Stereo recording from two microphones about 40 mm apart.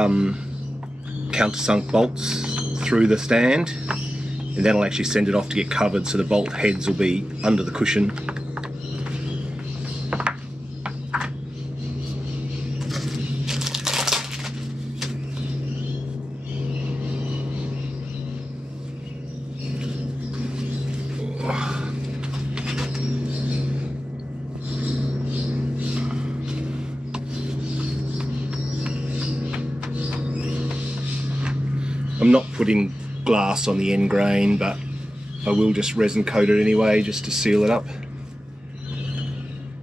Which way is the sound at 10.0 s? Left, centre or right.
Right.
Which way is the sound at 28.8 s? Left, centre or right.
Right.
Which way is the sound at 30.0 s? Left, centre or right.
Right.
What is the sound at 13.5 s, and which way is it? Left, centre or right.
Crumpling, centre.